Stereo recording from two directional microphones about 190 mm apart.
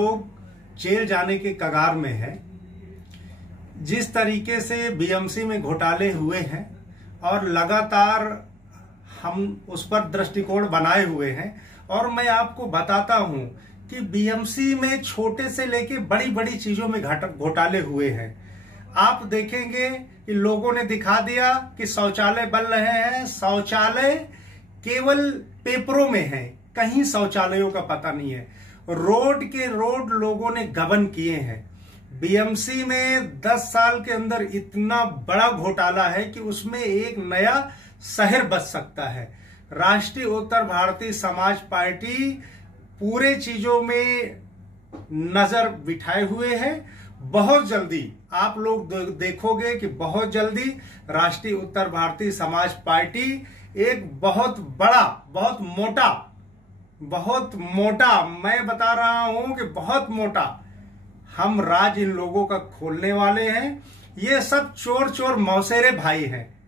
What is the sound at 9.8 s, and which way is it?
Speech, 15° left (ahead or behind).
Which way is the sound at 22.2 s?
10° left (ahead or behind).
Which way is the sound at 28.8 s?
10° left (ahead or behind).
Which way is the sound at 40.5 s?
10° left (ahead or behind).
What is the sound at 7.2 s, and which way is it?
Speech, 20° left (ahead or behind).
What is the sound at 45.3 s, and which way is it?
Speech, 10° left (ahead or behind).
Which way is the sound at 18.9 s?
10° left (ahead or behind).